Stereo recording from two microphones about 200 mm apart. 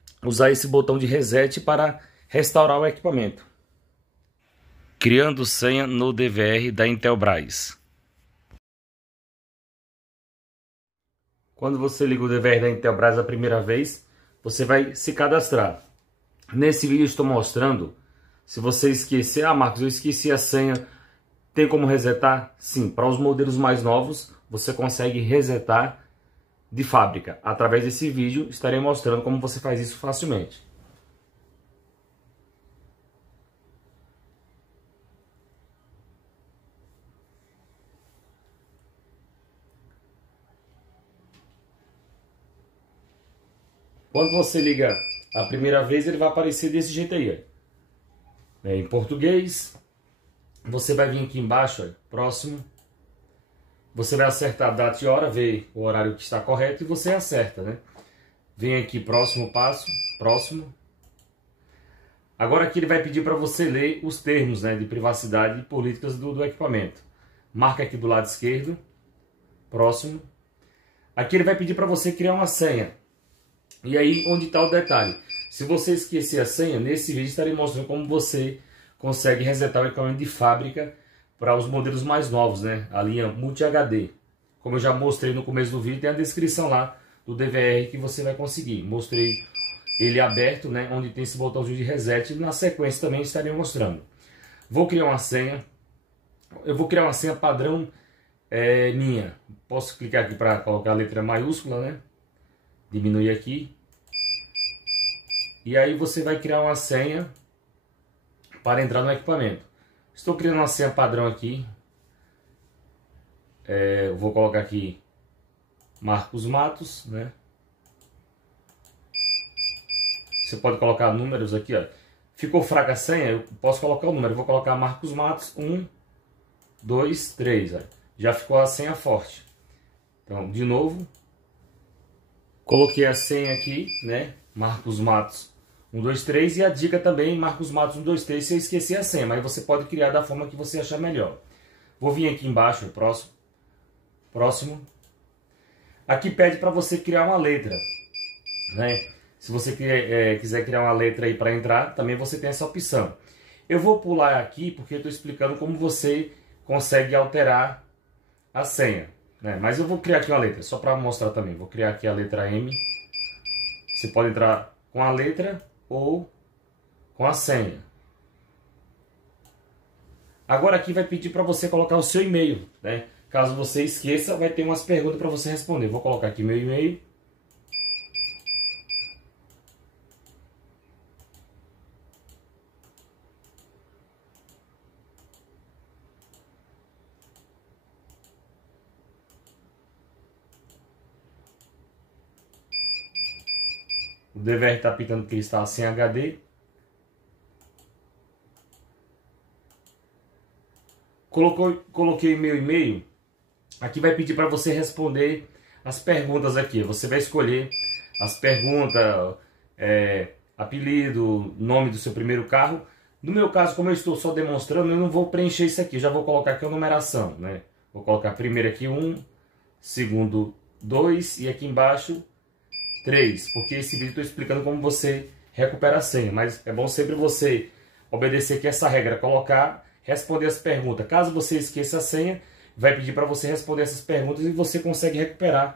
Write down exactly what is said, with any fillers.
usar esse botão de reset para restaurar o equipamento. Criando senha no D V R da Intelbras. Quando você liga o D V R da Intelbras a primeira vez, você vai se cadastrar. Nesse vídeo eu estou mostrando, se você esquecer, ah Marcos, eu esqueci a senha, tem como resetar? Sim, para os modelos mais novos, você consegue resetar de fábrica. Através desse vídeo, estarei mostrando como você faz isso facilmente. Quando você liga a primeira vez, ele vai aparecer desse jeito aí. É, em português, você vai vir aqui embaixo, ó, próximo. Você vai acertar a data e hora, ver o horário que está correto e você acerta, né? Vem aqui, próximo passo, próximo. Agora aqui ele vai pedir para você ler os termos, né, de privacidade e políticas do, do equipamento. Marca aqui do lado esquerdo, próximo. Aqui ele vai pedir para você criar uma senha. E aí, onde está o detalhe? Se você esquecer a senha, nesse vídeo estarei mostrando como você consegue resetar o equipamento de fábrica para os modelos mais novos, né? A linha Multi H D. Como eu já mostrei no começo do vídeo, tem a descrição lá do D V R que você vai conseguir. Mostrei ele aberto, né? Onde tem esse botãozinho de reset. E na sequência também estarei mostrando. Vou criar uma senha. Eu vou criar uma senha padrão é, minha. Posso clicar aqui para colocar a letra maiúscula, né? Diminuir aqui. E aí você vai criar uma senha para entrar no equipamento. Estou criando uma senha padrão aqui. É, vou colocar aqui Marcos Matos, né? Você pode colocar números aqui, ó. Ficou fraca a senha, eu posso colocar o número. Eu vou colocar Marcos Matos um, dois, três. Ó. Já ficou a senha forte. Então, de novo. Coloquei a senha aqui, né? Marcos Matos um, dois, três. E a dica também, Marcos Matos um, dois, três, se eu esquecer a senha. Mas você pode criar da forma que você achar melhor. Vou vir aqui embaixo, próximo. Próximo. Aqui pede para você criar uma letra, né? Se você é, quiser criar uma letra aí para entrar, também você tem essa opção. Eu vou pular aqui porque eu estou explicando como você consegue alterar a senha. É, mas eu vou criar aqui uma letra, só para mostrar também. Vou criar aqui a letra M. Você pode entrar com a letra ou com a senha. Agora aqui vai pedir para você colocar o seu e-mail, né? Caso você esqueça, vai ter umas perguntas para você responder. Vou colocar aqui meu e-mail. O D V R está apitando que ele está sem H D. Colocou, coloquei meu e-mail. Aqui vai pedir para você responder as perguntas aqui. Você vai escolher as perguntas, é, apelido, nome do seu primeiro carro. No meu caso, como eu estou só demonstrando, eu não vou preencher isso aqui. Eu já vou colocar aqui a numeração, né? Vou colocar primeiro aqui um, segundo dois e aqui embaixo três, porque esse vídeo eu estou explicando como você recupera a senha, mas é bom sempre você obedecer aqui essa regra, colocar, responder as perguntas. Caso você esqueça a senha, vai pedir para você responder essas perguntas e você consegue recuperar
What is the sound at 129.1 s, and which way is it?
Speech, 75° right (ahead or behind).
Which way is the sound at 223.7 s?
60° right (ahead or behind).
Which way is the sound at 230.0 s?
60° right (ahead or behind).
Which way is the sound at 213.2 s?
60° right (ahead or behind).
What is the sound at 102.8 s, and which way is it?
Speech, 60° right (ahead or behind).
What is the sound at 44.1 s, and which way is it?
Speech, 35° right (ahead or behind).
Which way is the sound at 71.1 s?
60° right (ahead or behind).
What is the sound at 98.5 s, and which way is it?
Speech, 60° right (ahead or behind).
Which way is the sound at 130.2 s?
65° right (ahead or behind).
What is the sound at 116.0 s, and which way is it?
Speech, 65° right (ahead or behind).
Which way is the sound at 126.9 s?
60° right (ahead or behind).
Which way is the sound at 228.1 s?
60° right (ahead or behind).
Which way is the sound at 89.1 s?
70° right (ahead or behind).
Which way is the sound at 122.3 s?
60° right (ahead or behind).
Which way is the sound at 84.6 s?
55° right (ahead or behind).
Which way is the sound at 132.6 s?
40° right (ahead or behind).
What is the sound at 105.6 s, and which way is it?
Speech, 60° right (ahead or behind).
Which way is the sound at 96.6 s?
60° right (ahead or behind).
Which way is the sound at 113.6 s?
60° right (ahead or behind).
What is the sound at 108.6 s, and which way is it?
Speech, 60° right (ahead or behind).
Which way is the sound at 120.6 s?
60° right (ahead or behind).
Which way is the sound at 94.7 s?
60° right (ahead or behind).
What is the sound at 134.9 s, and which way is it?
Speech, 60° right (ahead or behind).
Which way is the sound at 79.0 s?
50° right (ahead or behind).